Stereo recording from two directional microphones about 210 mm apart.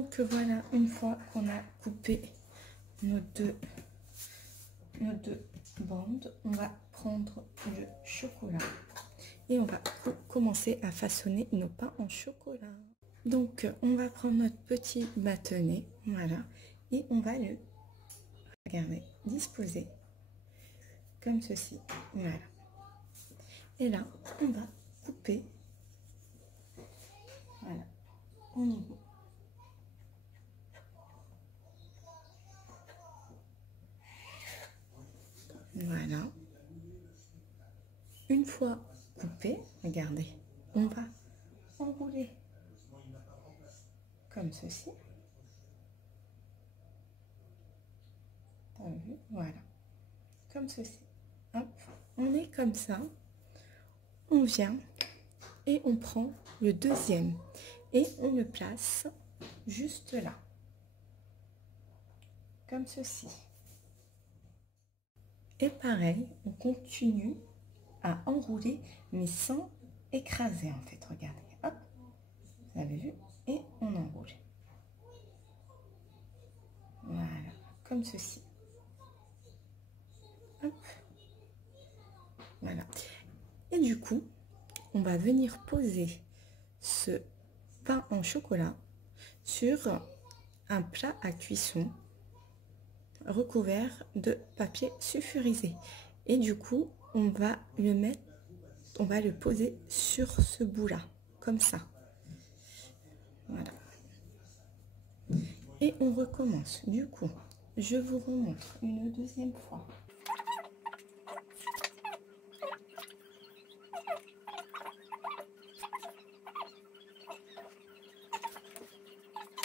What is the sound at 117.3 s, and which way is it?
Chicken, 5° right (ahead or behind).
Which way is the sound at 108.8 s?
35° right (ahead or behind).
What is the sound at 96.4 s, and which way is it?
Speech, 55° right (ahead or behind).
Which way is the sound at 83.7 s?
55° right (ahead or behind).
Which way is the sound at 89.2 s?
55° right (ahead or behind).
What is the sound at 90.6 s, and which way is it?
Speech, 55° right (ahead or behind).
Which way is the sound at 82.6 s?
55° right (ahead or behind).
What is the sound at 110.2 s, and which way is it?
Rodents, 5° right (ahead or behind).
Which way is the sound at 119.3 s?
Centre (ahead or behind).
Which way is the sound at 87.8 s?
55° right (ahead or behind).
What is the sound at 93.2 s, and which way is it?
Speech, 55° right (ahead or behind).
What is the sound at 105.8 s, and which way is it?
Speech, 55° right (ahead or behind).